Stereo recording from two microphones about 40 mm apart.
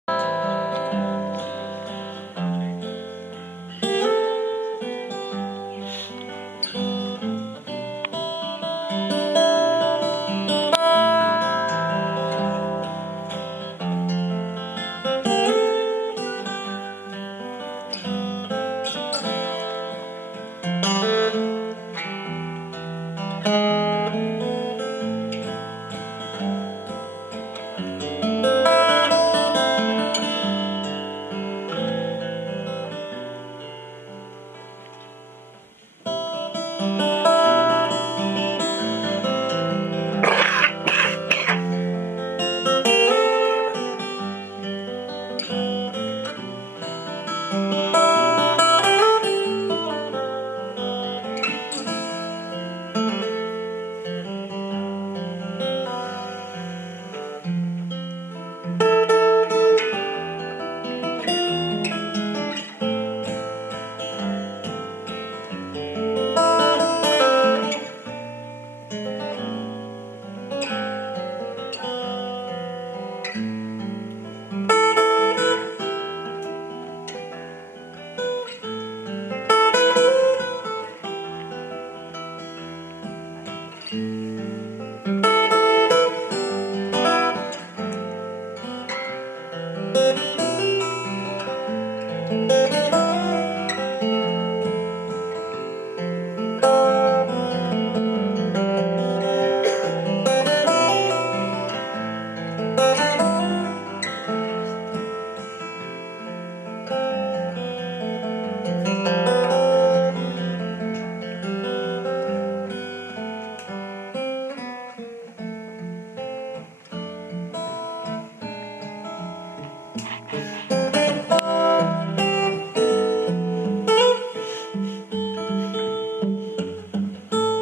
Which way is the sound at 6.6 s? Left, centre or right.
Left.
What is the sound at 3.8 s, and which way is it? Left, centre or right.
Music, left.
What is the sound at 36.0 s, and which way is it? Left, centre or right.
Music, left.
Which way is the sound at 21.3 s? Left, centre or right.
Left.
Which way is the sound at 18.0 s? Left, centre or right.
Left.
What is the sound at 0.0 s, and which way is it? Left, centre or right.
Music, left.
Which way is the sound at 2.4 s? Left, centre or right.
Left.